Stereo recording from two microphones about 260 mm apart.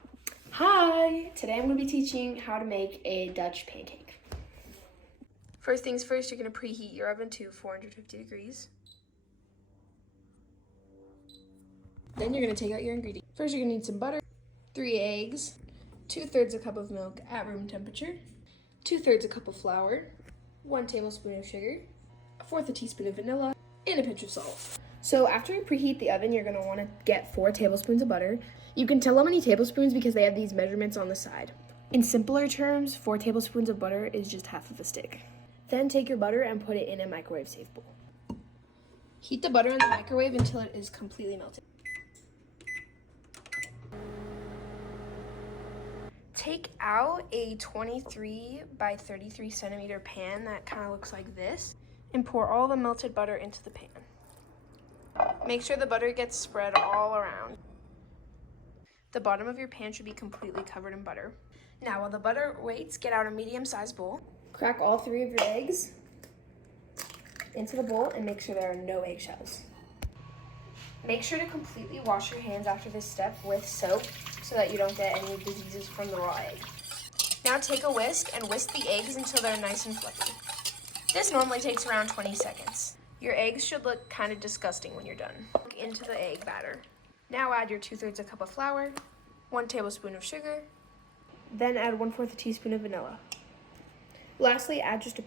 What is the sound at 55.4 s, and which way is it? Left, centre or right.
A woman's voice, centre.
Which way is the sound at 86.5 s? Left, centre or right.
Centre.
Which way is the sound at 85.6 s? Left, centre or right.
Centre.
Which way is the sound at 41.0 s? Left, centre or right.
Left.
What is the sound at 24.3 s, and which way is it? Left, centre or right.
Speech, centre.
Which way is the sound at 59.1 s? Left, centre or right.
Centre.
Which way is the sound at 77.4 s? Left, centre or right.
Centre.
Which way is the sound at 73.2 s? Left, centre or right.
Centre.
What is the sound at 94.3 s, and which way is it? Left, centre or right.
A woman's voice, centre.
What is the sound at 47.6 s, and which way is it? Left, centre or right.
A woman's voice, centre.